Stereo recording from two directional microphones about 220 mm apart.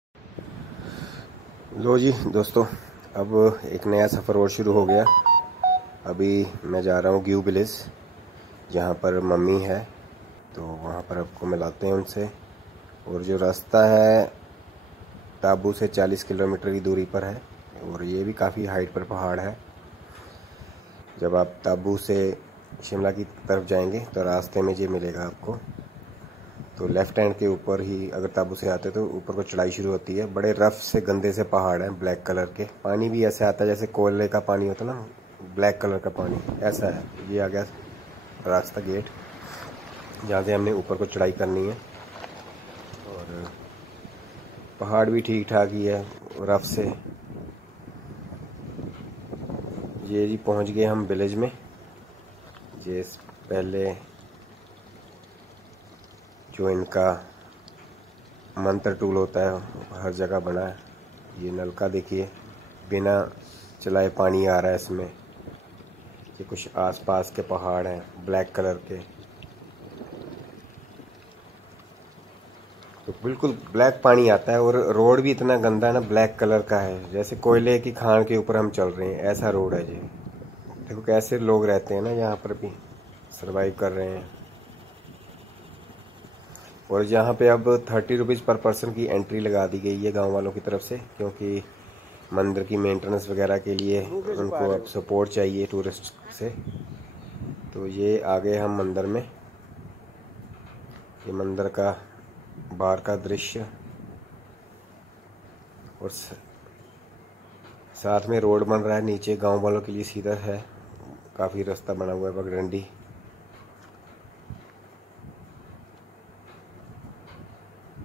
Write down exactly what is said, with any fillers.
लो जी दोस्तों, अब एक नया सफ़र और शुरू हो गया। अभी मैं जा रहा हूँ ग्यू विलेज, जहाँ पर मम्मी है, तो वहाँ पर आपको मिलाते हैं उनसे। और जो रास्ता है टाबू से चालीस किलोमीटर की दूरी पर है, और ये भी काफ़ी हाइट पर पहाड़ है। जब आप टाबू से शिमला की तरफ जाएंगे तो रास्ते में ये मिलेगा आपको। तो लेफ़्ट हैंड के ऊपर ही अगर टाबू से आते तो ऊपर को चढ़ाई शुरू होती है। बड़े रफ से गंदे से पहाड़ हैं, ब्लैक कलर के। पानी भी ऐसे आता है जैसे कोयले का पानी होता ना, ब्लैक कलर का पानी ऐसा है। ये आ गया रास्ता, गेट, जहाँ से हमने ऊपर को चढ़ाई करनी है। और पहाड़ भी ठीक ठाक ही है, रफ से। ये जी पहुँच गए हम विलेज में। ये पहले जो इनका मंत्र टूल होता है हर जगह बना है। ये नलका देखिए, बिना चलाए पानी आ रहा है इसमें। ये कुछ आसपास के पहाड़ हैं ब्लैक कलर के, तो बिल्कुल ब्लैक पानी आता है। और रोड भी इतना गंदा है ना, ब्लैक कलर का है, जैसे कोयले की खान के ऊपर हम चल रहे हैं, ऐसा रोड है जी। देखो कैसे लोग रहते हैं ना, यहाँ पर भी सर्वाइव कर रहे हैं। और यहाँ पे अब थर्टी रुपीज़ पर पर्सन की एंट्री लगा दी गई है गांव वालों की तरफ से, क्योंकि मंदिर की मेंटेनेंस वगैरह के लिए उनको अब सपोर्ट चाहिए टूरिस्ट से। तो ये आ गए हम मंदिर में। ये मंदिर का बाहर का दृश्य, और साथ में रोड बन रहा है नीचे गांव वालों के लिए, सीधा है, काफ़ी रास्ता बना हुआ है पगडंडी।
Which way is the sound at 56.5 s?
10° right (ahead or behind).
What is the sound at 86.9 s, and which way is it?
Speech, 10° right (ahead or behind).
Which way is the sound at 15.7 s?
15° right (ahead or behind).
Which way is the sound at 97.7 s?
10° right (ahead or behind).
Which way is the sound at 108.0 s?
5° right (ahead or behind).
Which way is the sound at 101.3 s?
5° right (ahead or behind).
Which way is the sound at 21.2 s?
15° right (ahead or behind).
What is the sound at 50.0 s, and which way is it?
Speech, 10° right (ahead or behind).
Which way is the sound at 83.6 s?
10° right (ahead or behind).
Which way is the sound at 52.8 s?
10° right (ahead or behind).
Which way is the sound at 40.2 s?
10° right (ahead or behind).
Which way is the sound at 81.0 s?
10° right (ahead or behind).